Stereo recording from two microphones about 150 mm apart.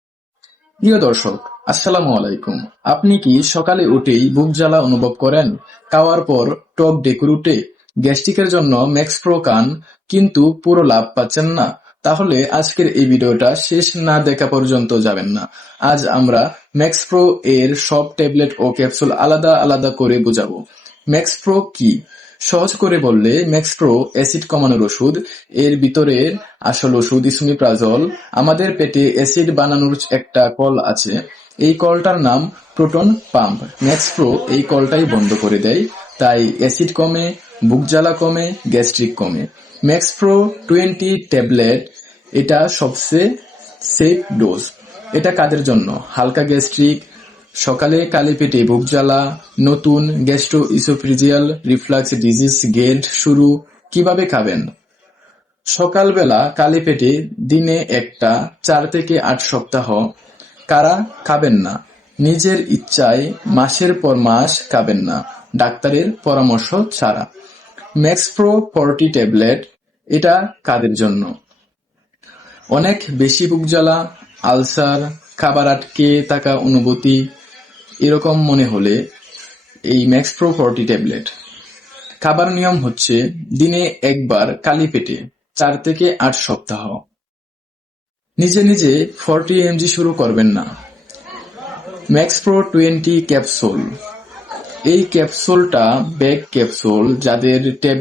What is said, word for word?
প্রিয় দর্শক, আসসালামু আলাইকুম। আপনি কি সকালে উঠেই বুক জ্বালা অনুভব করেন? খাওয়ার পর টক ঢেকুর উঠে? গ্যাস্ট্রিকের জন্য ম্যাক্সপ্রো খান কিন্তু পুরো লাভ পাচ্ছেন না? তাহলে আজকের এই ভিডিওটা শেষ না দেখা পর্যন্ত যাবেন না। আজ আমরা ম্যাক্সপ্রো এর সব ট্যাবলেট ও ক্যাপসুল আলাদা আলাদা করে বোঝাবো। ম্যাক্সপ্রো কি? সহজ করে বললে ম্যাক্সপ্রো অ্যাসিড কমানোর ওষুধ। এর ভিতরে আসল ওষুধ ইসোমিপ্রাজল। আমাদের পেটে অ্যাসিড বানানোর একটা কল আছে, এই কলটার নাম প্রোটন পাম্প। ম্যাক্সপ্রো এই কলটাই বন্ধ করে দেয়, তাই অ্যাসিড কমে, বুক জ্বালা কমে, গ্যাস্ট্রিক কমে। ম্যাক্সপ্রো টোয়েন্টি ট্যাবলেট, এটা সবচেয়ে সেফ ডোজ। এটা কাদের জন্য? হালকা গ্যাস্ট্রিক, সকালে কালি পেটে বুক জ্বালা, নতুন gastro oesophageal reflux disease gate শুরু। কিভাবে খাবেন? সকালবেলা কালি পেটে দিনে একটা, চার থেকে আট সপ্তাহ। কারা খাবেন না? নিজের ইচ্ছায় মাসের পর মাস খাবেন না, ডাক্তারের পরামর্শ ছাড়া। ম্যাক্সপ্রো ফর্টি ট্যাবলেট, এটা কাদের জন্য? অনেক বেশি বুক জ্বালা, আলসার, খাবার আটকে থাকা অনুভূতি এরকম মনে হলে এই ম্যাক্সপ্রো ফর্টি ট্যাবলেট। খাবার নিয়ম হচ্ছে দিনে একবার কালি পেটে, চার থেকে আট সপ্তাহ। নিজে নিজে ফর্টি এমজি শুরু করবেন না। ম্যাক্সপ্রো টোয়েন্টি ক্যাপসুল, এই ক্যাপসুলটা ব্যাগ ক্যাপসুল। যাদের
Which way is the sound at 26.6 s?
20° right (ahead or behind).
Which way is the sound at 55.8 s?
15° right (ahead or behind).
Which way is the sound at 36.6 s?
15° right (ahead or behind).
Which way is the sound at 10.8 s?
15° right (ahead or behind).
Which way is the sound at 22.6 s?
15° right (ahead or behind).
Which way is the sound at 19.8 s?
10° right (ahead or behind).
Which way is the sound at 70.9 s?
20° right (ahead or behind).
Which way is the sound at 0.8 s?
15° right (ahead or behind).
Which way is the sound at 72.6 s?
15° right (ahead or behind).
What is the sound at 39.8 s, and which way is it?
Speech, 20° right (ahead or behind).